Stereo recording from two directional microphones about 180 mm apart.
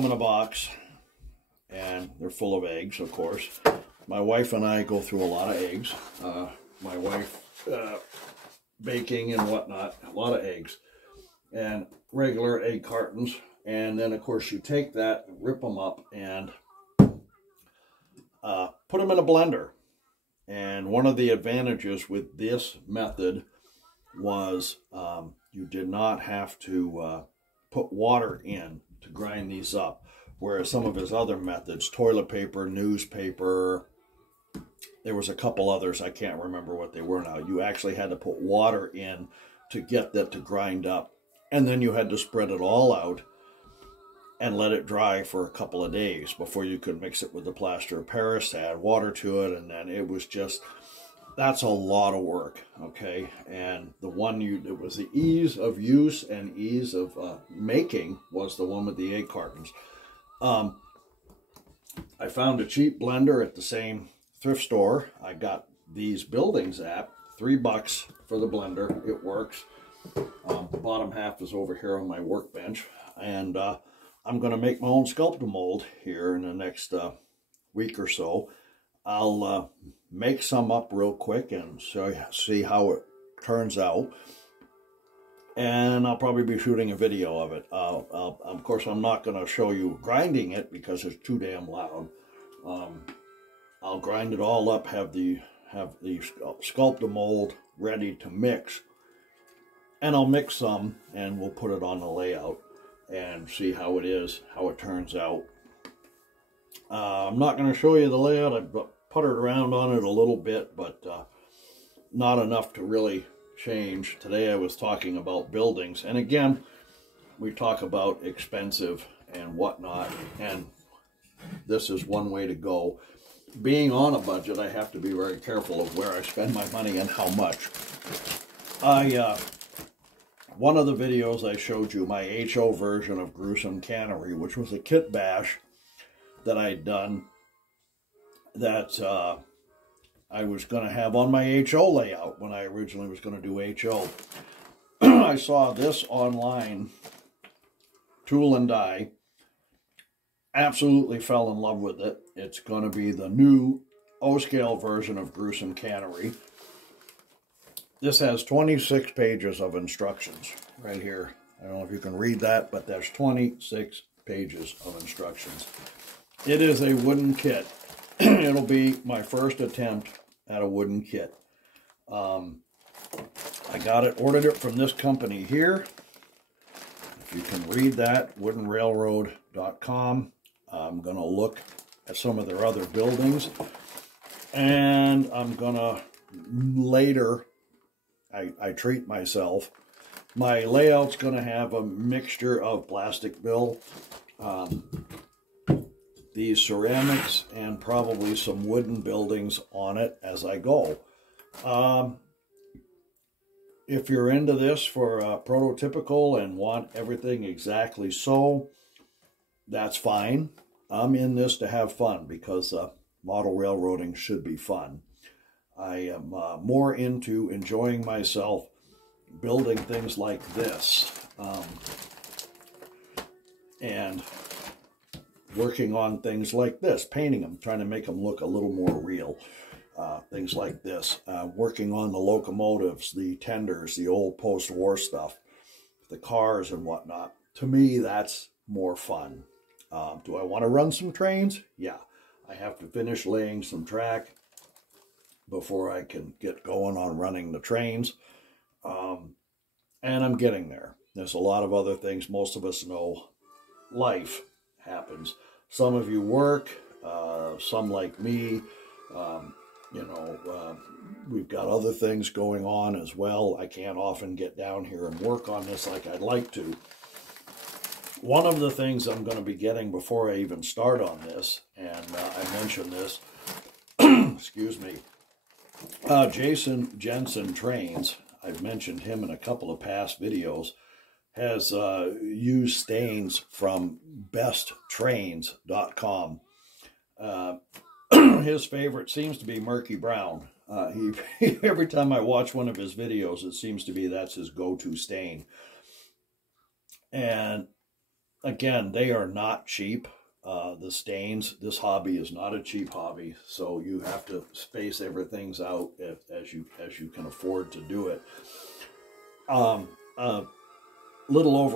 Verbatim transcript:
in a box, and they're full of eggs, of course. My wife and I go through a lot of eggs. Uh, my wife uh, baking and whatnot, a lot of eggs, and regular egg cartons. And then, of course, you take that, rip them up, and uh, put them in a blender. And one of the advantages with this method was um, you did not have to uh, put water in to grind these up, whereas some of his other methods, toilet paper, newspaper, there was a couple others, I can't remember what they were now, you actually had to put water in to get that to grind up, and then you had to spread it all out and let it dry for a couple of days before you could mix it with the plaster of Paris, add water to it, and then it was just, that's a lot of work, okay? And the one you, it was the ease of use and ease of uh, making was the one with the egg cartons. Um, I found a cheap blender at the same thrift store I got these buildings at, three bucks for the blender, it works. Um, the bottom half is over here on my workbench, and uh, I'm going to make my own Sculpt-A-Mold here in the next uh, week or so. I'll uh, make some up real quick and so, see how it turns out. And I'll probably be shooting a video of it. Uh, I'll, of course, I'm not going to show you grinding it because it's too damn loud. Um, I'll grind it all up, have the, have the Sculpt-A-Mold ready to mix. And I'll mix some and we'll put it on the layout and see how it is, how it turns out. Uh, I'm not going to show you the layout. I've puttered around on it a little bit, but uh, not enough to really change. Today I was talking about buildings, and again, we talk about expensive and whatnot, and this is one way to go. Being on a budget, I have to be very careful of where I spend my money and how much. I... Uh, One of the videos I showed you, my H O version of Gruesome Cannery, which was a kit bash that I'd done that uh, I was going to have on my H O layout when I originally was going to do H O. I saw this online, Tool and Die, absolutely fell in love with it. It's going to be the new O-scale version of Gruesome Cannery. This has twenty-six pages of instructions right here. I don't know if you can read that, but there's twenty-six pages of instructions. It is a wooden kit. It'll be my first attempt at a wooden kit. Um, I got it, ordered it from this company here. If you can read that, wooden railroad dot com. I'm going to look at some of their other buildings. And I'm going to later, I, I treat myself. My layout's going to have a mixture of plastic build, um, these ceramics, and probably some wooden buildings on it as I go. Um, if you're into this for uh, prototypical and want everything exactly so, that's fine. I'm in this to have fun because uh, model railroading should be fun. I am uh, more into enjoying myself building things like this um, and working on things like this, painting them, trying to make them look a little more real. Uh, things like this, uh, working on the locomotives, the tenders, the old post-war stuff, the cars and whatnot. To me, that's more fun. Um, do I want to run some trains? Yeah. I have to finish laying some track before I can get going on running the trains. Um, and I'm getting there. There's a lot of other things. Most of us know life happens. Some of you work, uh, some like me, um, you know, uh, we've got other things going on as well. I can't often get down here and work on this like I'd like to. One of the things I'm going to be getting before I even start on this, and uh, I mentioned this, excuse me, uh, Jason Jensen Trains, I've mentioned him in a couple of past videos, has uh, used stains from best trains dot com. Uh, his favorite seems to be Murky Brown. Uh, he every time I watch one of his videos, it seems to be that's his go-to stain. And again, they are not cheap. Uh, the stains, this hobby is not a cheap hobby, so you have to space everything out as, as you as you can afford to do it. Um, a little over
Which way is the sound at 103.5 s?
40° right (ahead or behind).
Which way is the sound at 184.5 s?
40° right (ahead or behind).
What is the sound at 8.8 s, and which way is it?
Speech, 45° right (ahead or behind).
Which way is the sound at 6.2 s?
40° right (ahead or behind).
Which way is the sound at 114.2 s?
40° right (ahead or behind).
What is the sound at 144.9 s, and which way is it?
Speech, 40° right (ahead or behind).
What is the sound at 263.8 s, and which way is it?
Speech, 45° right (ahead or behind).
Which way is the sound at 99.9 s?
40° right (ahead or behind).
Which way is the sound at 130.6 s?
40° right (ahead or behind).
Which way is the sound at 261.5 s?
45° right (ahead or behind).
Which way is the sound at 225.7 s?
40° right (ahead or behind).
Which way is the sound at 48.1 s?
45° right (ahead or behind).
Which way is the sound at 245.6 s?
40° right (ahead or behind).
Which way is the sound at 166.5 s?
40° right (ahead or behind).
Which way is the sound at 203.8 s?
40° right (ahead or behind).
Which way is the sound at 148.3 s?
40° right (ahead or behind).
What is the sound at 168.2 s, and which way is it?
Speech, 40° right (ahead or behind).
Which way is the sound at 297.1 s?
40° right (ahead or behind).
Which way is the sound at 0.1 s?
40° right (ahead or behind).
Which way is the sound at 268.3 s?
35° right (ahead or behind).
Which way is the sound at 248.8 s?
35° right (ahead or behind).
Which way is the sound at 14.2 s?
30° right (ahead or behind).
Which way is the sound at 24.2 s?
40° right (ahead or behind).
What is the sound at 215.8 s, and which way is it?
Speech, 45° right (ahead or behind).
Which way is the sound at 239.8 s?
40° right (ahead or behind).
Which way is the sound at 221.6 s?
20° right (ahead or behind).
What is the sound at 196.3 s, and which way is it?
Speech, 35° right (ahead or behind).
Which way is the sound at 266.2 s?
35° right (ahead or behind).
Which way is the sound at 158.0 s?
40° right (ahead or behind).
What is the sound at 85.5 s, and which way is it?
Speech, 40° right (ahead or behind).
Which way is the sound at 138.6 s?
40° right (ahead or behind).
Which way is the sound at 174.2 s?
35° right (ahead or behind).